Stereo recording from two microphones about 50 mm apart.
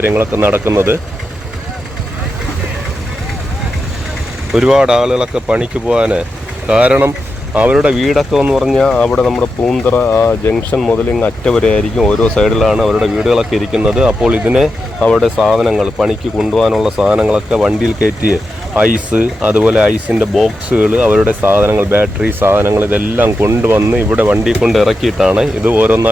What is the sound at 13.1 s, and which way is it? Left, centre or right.
Speech, centre.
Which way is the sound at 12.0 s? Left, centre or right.
Left.